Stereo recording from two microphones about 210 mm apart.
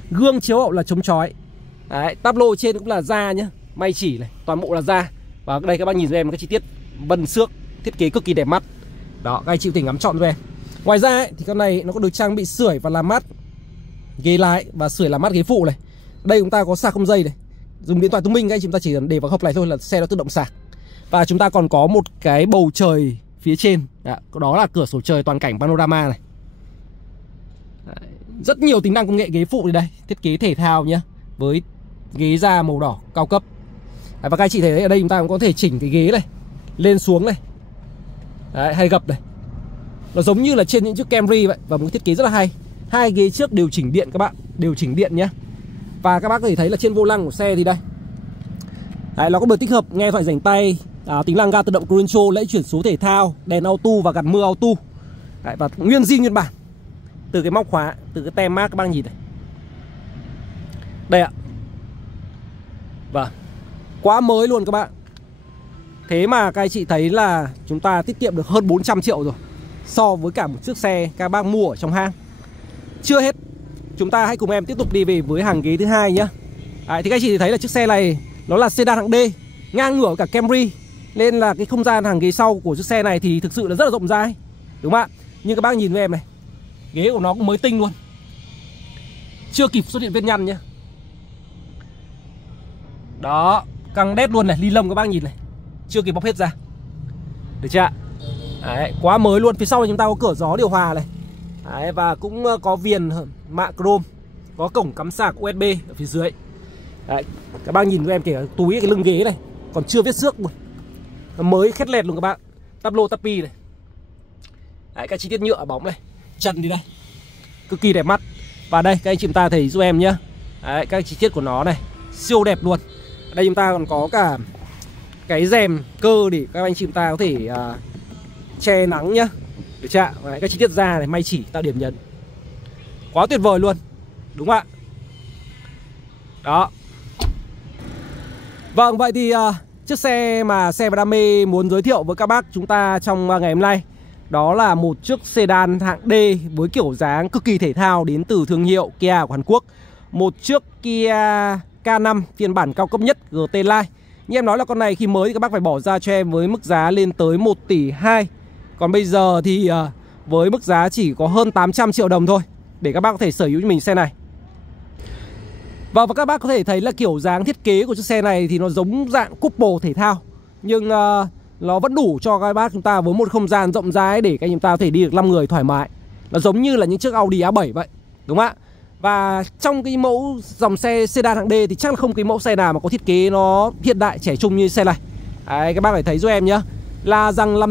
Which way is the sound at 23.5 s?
35° left (ahead or behind).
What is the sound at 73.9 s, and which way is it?
Speech, 20° left (ahead or behind).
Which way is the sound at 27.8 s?
40° left (ahead or behind).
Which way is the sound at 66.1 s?
5° left (ahead or behind).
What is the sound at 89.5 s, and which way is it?
Speech, 25° left (ahead or behind).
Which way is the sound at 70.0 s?
20° left (ahead or behind).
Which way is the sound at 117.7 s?
10° left (ahead or behind).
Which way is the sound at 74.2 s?
5° left (ahead or behind).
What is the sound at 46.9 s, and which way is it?
Speech, 25° right (ahead or behind).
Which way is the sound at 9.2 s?
10° left (ahead or behind).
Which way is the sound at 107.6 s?
15° right (ahead or behind).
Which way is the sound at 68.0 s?
15° right (ahead or behind).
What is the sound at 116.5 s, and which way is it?
A man's voice, 30° left (ahead or behind).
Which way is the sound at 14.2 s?
20° left (ahead or behind).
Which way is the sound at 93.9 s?
5° left (ahead or behind).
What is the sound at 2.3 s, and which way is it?
A man's voice, 5° right (ahead or behind).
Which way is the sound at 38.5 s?
30° left (ahead or behind).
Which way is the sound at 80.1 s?
15° left (ahead or behind).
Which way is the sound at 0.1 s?
5° left (ahead or behind).